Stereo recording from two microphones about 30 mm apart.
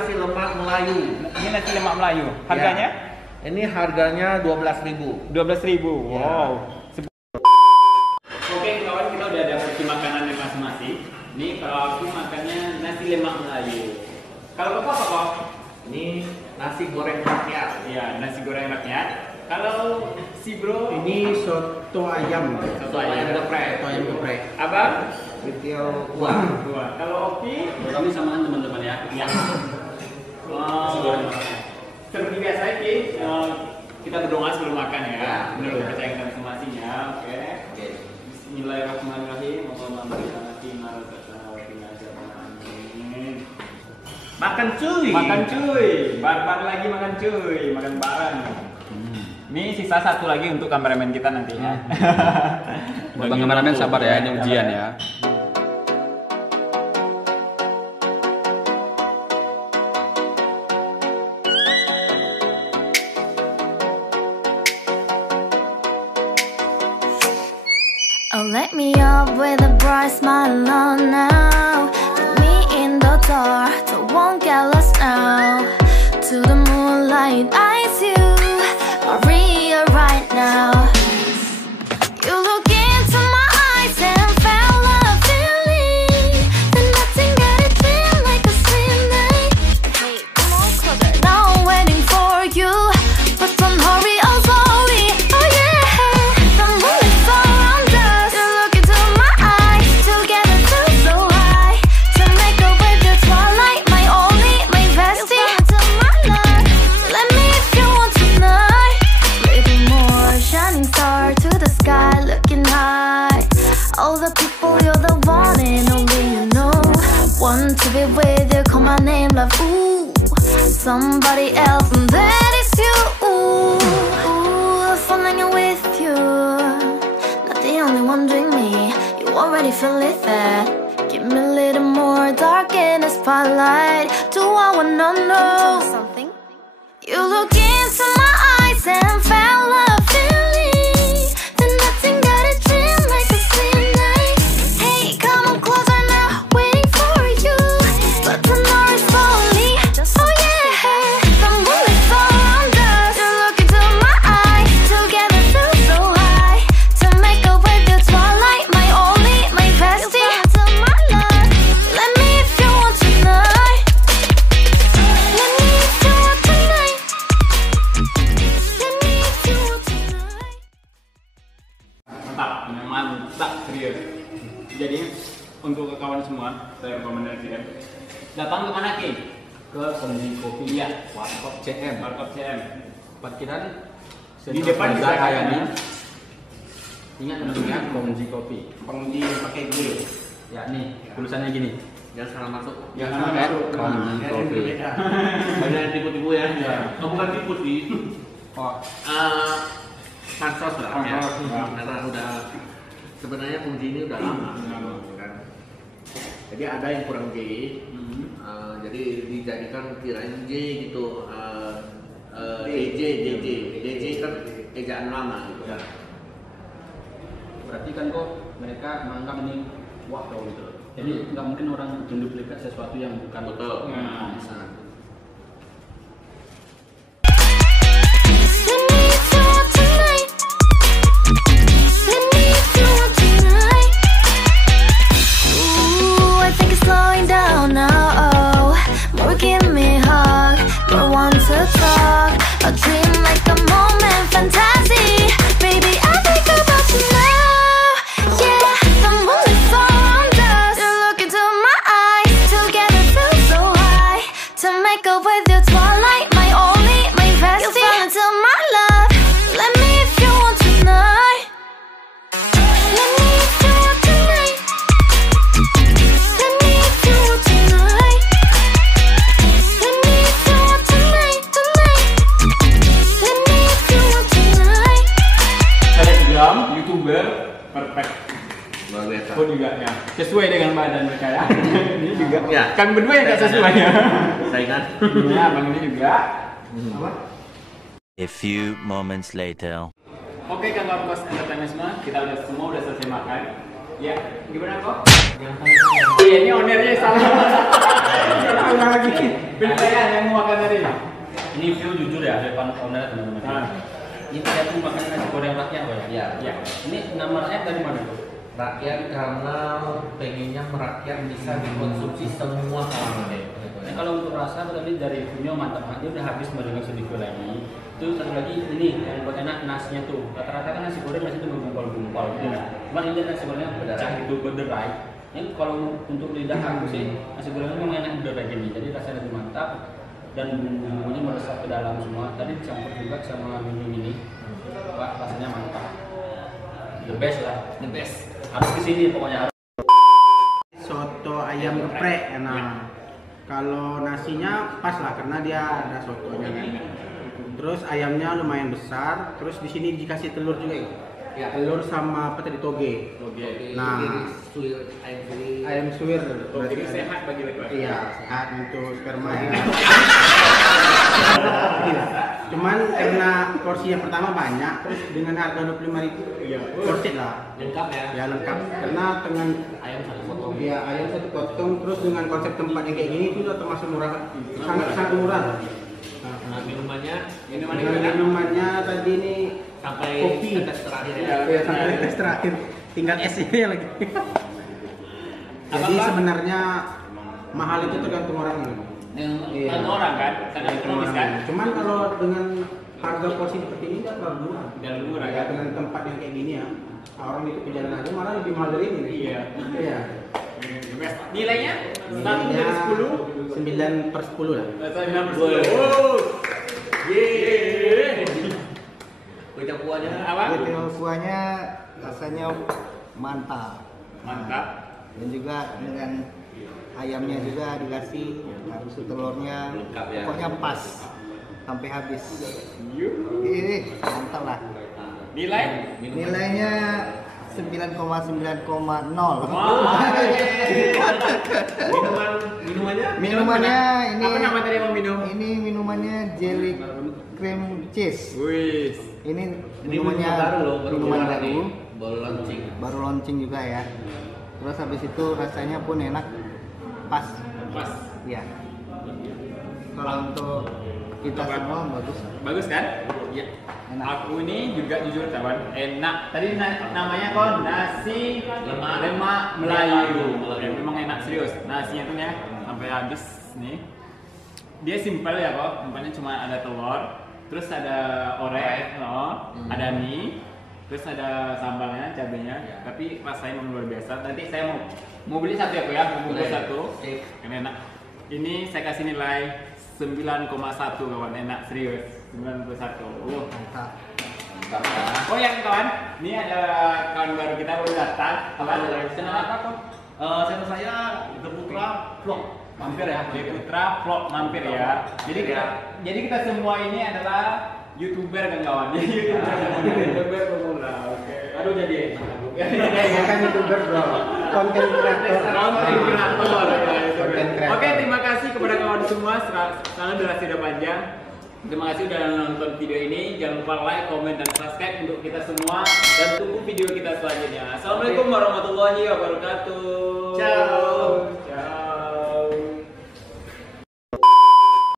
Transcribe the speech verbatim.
Nasi lemak Melayu. Ini nasi lemak Melayu. Harganya? Ya. Ini harganya dua belas ribu. dua belas ribu. Ya. Wow. Oke kawan, kita udah ada porsi makanannya masing-masing. Ini kalau aku makannya nasi lemak Melayu. Kalau kau apa kok? Ini nasi goreng rakyat. Iya, nasi goreng rakyat. Kalau si bro ini soto ayam. Soto ayam geprek. Soto ayam geprek. Abang? Video kuah. Kuah. Kalau Opi? Kami samaan teman-teman ya. Iya. Oh. Seperti biasa ini kita berdoa sebelum makan ya. Ya menurut kepercayaan masing-masing ya. Oke. Oke. Bismillahirrahmanirrahim. Makan cuy. Makan cuy. Barbar lagi makan cuy. Makan barang. Ini sisa satu lagi untuk kameramen kita nantinya. Buat bang kameramen sabar ya, ini ujian ya. Oh, let me up with a bright smile on now. Put me in the dark, so won't get lost now. To the moonlight, eyes you. Real right now. You look into my eyes and felt a feeling that nothing got it feel like a slim night. Hey, come on closer. Now I'm waiting for you, but don't hurry, oh slowly. Oh yeah, the moon is around us. You look into my eyes, together feel so high. To make up with the twilight, my only, my bestie. You fall into my love. Let me if you want tonight. Shining star to the sky, looking high. All the people, you're the one and only you know. Want to be with you, call my name, love, ooh. Somebody else, and that is you, ooh. Ooh, falling with you. Not the only one doing me. You already feel it there. Give me a little more dark in the spotlight. Do I wanna know something? You look into my eyes and felt love. Mantap, serius. Jadi untuk kawan semua, saya rekomendasikan datang ke mana Ki? Ke Kondi Kopi ya, Warkop C M. Warkop C M. Parkiran di depan juga kayaknya. Ingat namanya Kondi Kopi. Kondi pakai G. Ya nih, tulisannya gini. Jangan salah masuk. Jangan salah masuk. Kondi Kopi. Banyak tipu-tipu ya. Oh, bukan tipu sih. Oh, uh, pansos lah ya. Karena udah sebenarnya fungsi ini udah lama, hmm. kan? Jadi ada yang kurang J, hmm. uh, jadi dijadikan kirain J gitu, uh, uh, D J, D J, D J kan ejaan lama gitu. Ya. Berarti kan kok mereka menganggap ini wah tau gitu. Jadi nggak hmm. mungkin orang menduplikat sesuatu yang bukan betul. Nah, nah. Slowing down now, oh, more give me a hug, more want to talk, a dream like a moment, fantasy, baby I think about you now, yeah, the moon is around us, you look into my eyes, together feel so high, to make up with your twilight, my only, my bestie, you fall into my love, let me if you want tonight, let me if you want tonight. YouTuber perfect. Luar biasa. Oh juga ya. Sesuai dengan badan mereka ya. Ini juga. Ya. Kami berdua yang nggak sesuai ya. Saingan. Ya, bang ini juga. Hmm. Apa? A few moments later. Oke, Kang Kos Entertainment semua, kita udah semua udah selesai makan. Ya, gimana kok? Iya, ini ownernya salah. Salah lagi. Benar ya yang mau makan tadi. Ini view jujur ya, depan owner teman-teman. Nah. Ini saya tuh makan nasi goreng rakyat ya? Iya. Ya. Ini nama rakyat dari mana tuh? Rakyat karena pengennya merakyat bisa dikonsumsi semua kalangan. Nah, kalau untuk rasa tadi dari reviewnya mantap, dia udah habis mendengar sedikit lagi. Itu satu lagi ini yang buat enak nasinya tuh. Rata-rata kan nasi goreng nasi itu bergumpal-gumpal gitu. Nah, cuman ini nasi gorengnya pecah gitu berderai. Ini kalau untuk lidah aku sih nasi gorengnya memang enak berderai gini. Jadi rasanya lebih mantap dan bumbunya meresap ke dalam semua. Tadi dicampur juga sama minum ini. Wah, rasanya mantap. The best lah, the best. Harus kesini pokoknya harus. Soto ayam geprek enak. Ya. Kalau nasinya pas lah karena dia ada sotonya kan. Terus ayamnya lumayan besar. Terus di sini dikasih telur juga ya. Ya. Telur sama apa tadi toge. Toge. Nah, suwir, ayam suwir. Ayam suwir. Toge sehat bagi laki-laki. Iya, sehat untuk sperma. Cuman karena porsi yang pertama banyak, terus dengan harga dua puluh lima ribu, iya, worth it lah. Lengkap ya? Ya lengkap. Karena dengan ayam satu potong. Iya, ayam satu potong, terus dengan konsep tempat yang kayak gini itu udah termasuk murah, sangat sangat murah. Nah, nah minumannya, minumannya, minumannya tadi ini sampai kopi tes terakhir ya. Ya sampai tes terakhir, tinggal es ya lagi. Jadi sebenarnya mahal itu tergantung orangnya. Yang iya. Orang kan, sangat ekonomis kan. Cuman kalau dengan harga porsi seperti ini kan terlalu murah. Terlalu murah ya, dengan tempat yang kayak gini ya. Orang itu perjalanan aja malah lebih mahal dari ini. Iya. Iya. Nilainya? satu dari sepuluh? sembilan per sepuluh lah. sembilan per sepuluh. Oh. Yeay. Kue kuahnya apa? Kue kuahnya rasanya mantap. Mantap. Dan juga dengan ayamnya juga dikasih, habis telurnya, lengkap, ya. Pokoknya pas sampai habis. Ini mantap lah. Nilai? Nilainya sembilan koma sembilan nol. Minuman minumannya? Minumannya ini. Apa nama tadi mau minum? Ini minumannya jelly cream cheese. Wih. Ini minumannya baru loh, minuman baru. Baru launching. Baru launching juga ya. Terus habis itu rasanya pun enak. Pas, pas, ya. Kalau untuk kita semua bagus. Bagus kan? Iya. Enak. Aku ini juga jujur kawan, enak. Tadi namanya kon nasi lemak, lemak Melayu. Ya, memang enak serius. Nasinya tuh ya sampai habis nih. Dia simpel ya kok. Tempatnya cuma ada telur, terus ada orek, oh, hmm. ada mie, terus ada sambalnya, cabenya. Ya. Tapi rasanya memang luar biasa. Nanti saya mau mau beli satu ya, ya? Mau beli satu. Ini enak. Ini saya kasih nilai sembilan koma satu kawan, enak serius. sembilan koma satu. Oh, mantap. Mantap ya. Oh yang kawan, ini ada kawan baru kita baru datang. Apa ada channel apa kok? Uh, channel saya The Putra Vlog. Mampir ya, The Putra Vlog mampir ya. Jadi kita, jadi kita semua ini adalah YouTuber kan kawan. YouTuber pemula. Oke. Aduh jadi bukan YouTuber bro, konten kreator. Konten kreator. Oke, terima kasih kepada kawan semua. Sangat durasi sudah panjang. Terima kasih sudah nonton video ini. Jangan lupa like, komen, dan subscribe untuk kita semua. Dan tunggu video kita selanjutnya. Assalamualaikum warahmatullahi wabarakatuh. Ciao. Ciao.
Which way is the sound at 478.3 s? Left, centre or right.
Centre.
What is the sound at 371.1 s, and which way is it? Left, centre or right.
A man's voice, centre.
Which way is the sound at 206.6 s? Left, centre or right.
Centre.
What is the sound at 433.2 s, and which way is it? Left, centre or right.
A man's voice, centre.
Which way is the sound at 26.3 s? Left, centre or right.
Centre.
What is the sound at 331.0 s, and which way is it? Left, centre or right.
A man's voice, centre.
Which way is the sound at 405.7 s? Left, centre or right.
Centre.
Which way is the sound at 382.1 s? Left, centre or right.
Centre.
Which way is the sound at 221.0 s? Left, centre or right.
Centre.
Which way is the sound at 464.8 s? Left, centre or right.
Centre.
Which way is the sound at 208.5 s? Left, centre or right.
Centre.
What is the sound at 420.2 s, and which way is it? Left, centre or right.
A man's voice, centre.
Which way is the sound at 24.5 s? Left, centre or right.
Centre.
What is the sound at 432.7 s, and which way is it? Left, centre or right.
A man's voice, centre.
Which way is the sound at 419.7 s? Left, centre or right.
Centre.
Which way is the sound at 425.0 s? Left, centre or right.
Centre.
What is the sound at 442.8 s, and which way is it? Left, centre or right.
A man's voice, centre.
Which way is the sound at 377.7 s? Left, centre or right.
Centre.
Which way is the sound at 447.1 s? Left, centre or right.
Left.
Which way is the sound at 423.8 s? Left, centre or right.
Centre.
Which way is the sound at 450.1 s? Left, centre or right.
Centre.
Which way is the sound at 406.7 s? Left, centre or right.
Centre.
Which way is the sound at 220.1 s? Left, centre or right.
Centre.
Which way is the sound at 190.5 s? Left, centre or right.
Centre.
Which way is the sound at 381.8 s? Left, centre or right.
Centre.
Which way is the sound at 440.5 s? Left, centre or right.
Centre.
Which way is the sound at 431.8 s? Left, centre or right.
Centre.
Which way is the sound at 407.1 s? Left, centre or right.
Centre.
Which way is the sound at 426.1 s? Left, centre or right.
Centre.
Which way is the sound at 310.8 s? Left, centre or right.
Centre.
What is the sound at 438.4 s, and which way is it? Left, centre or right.
A man's voice, centre.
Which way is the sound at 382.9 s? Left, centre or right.
Right.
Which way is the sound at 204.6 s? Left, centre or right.
Centre.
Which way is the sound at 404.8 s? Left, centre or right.
Centre.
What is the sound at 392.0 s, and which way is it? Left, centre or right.
A man's voice, centre.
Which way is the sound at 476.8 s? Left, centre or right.
Centre.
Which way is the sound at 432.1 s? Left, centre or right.
Centre.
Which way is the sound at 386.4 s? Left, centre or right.
Right.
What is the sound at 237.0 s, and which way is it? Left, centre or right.
Music, centre.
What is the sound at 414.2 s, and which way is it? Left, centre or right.
A man's voice, centre.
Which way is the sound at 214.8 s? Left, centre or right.
Centre.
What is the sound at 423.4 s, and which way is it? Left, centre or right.
A man's voice, centre.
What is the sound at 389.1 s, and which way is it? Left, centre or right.
A man's voice, centre.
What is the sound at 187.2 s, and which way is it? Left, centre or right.
A man's voice, centre.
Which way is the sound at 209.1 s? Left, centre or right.
Centre.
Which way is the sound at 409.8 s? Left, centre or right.
Centre.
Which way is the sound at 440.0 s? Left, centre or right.
Centre.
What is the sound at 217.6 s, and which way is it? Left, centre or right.
A man's voice, centre.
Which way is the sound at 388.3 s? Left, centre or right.
Centre.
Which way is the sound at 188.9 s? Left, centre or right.
Centre.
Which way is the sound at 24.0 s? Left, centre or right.
Centre.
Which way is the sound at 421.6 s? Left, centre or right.
Centre.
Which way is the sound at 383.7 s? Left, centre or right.
Centre.